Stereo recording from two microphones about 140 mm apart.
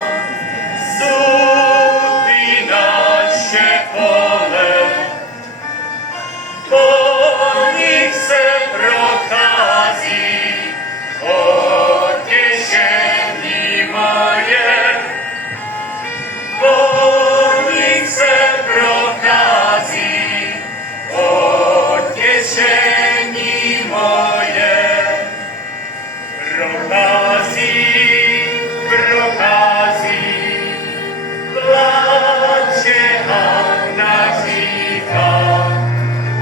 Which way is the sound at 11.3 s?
20° left (ahead or behind).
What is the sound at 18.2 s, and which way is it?
Music, 15° left (ahead or behind).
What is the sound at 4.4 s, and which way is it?
Choir, 25° left (ahead or behind).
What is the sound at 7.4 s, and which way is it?
Music, 15° left (ahead or behind).